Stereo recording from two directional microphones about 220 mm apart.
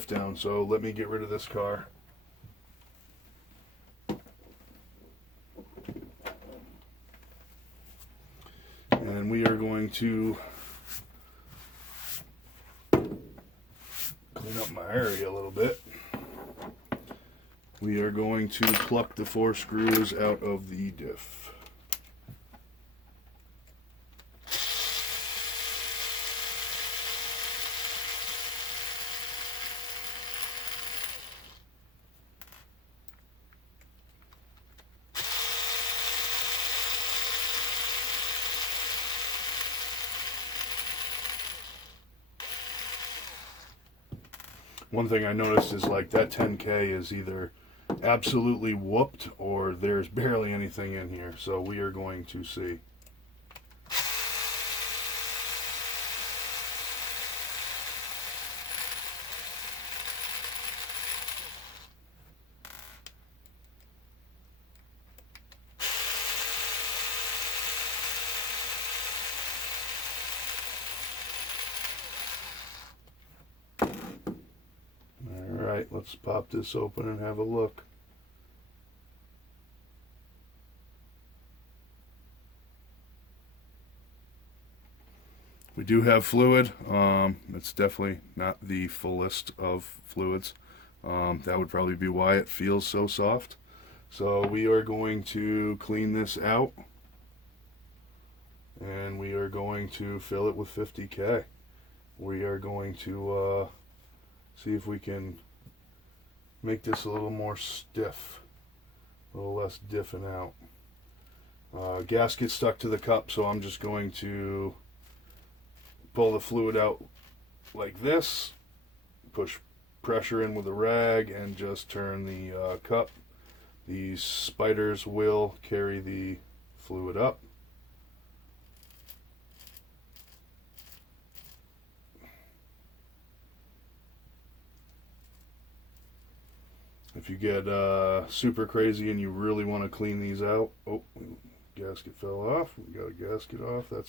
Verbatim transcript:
down. So let me get rid of this car. And we are going to clean up my area a little bit. We are going to pluck the four screws out of the diff. One thing I noticed is like that ten K is either absolutely whooped or there's barely anything in here. So we are going to see. Let's pop this open and have a look. We do have fluid. Um, it's definitely not the fullest of fluids. Um, that would probably be why it feels so soft. So we are going to clean this out. And we are going to fill it with fifty K. We are going to uh, see if we can make this a little more stiff, a little less diffing out. Uh, gasket stuck to the cup, so I'm just going to pull the fluid out like this, push pressure in with a rag, and just turn the uh, cup. These spiders will carry the fluid up. If you get uh, super crazy and you really want to clean these out, oh, gasket fell off. We got a gasket off. That's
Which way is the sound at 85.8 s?
45° left (ahead or behind).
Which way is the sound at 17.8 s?
30° left (ahead or behind).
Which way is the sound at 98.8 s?
25° left (ahead or behind).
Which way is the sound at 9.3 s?
30° left (ahead or behind).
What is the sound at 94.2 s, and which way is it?
Speech, 30° left (ahead or behind).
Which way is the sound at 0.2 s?
35° left (ahead or behind).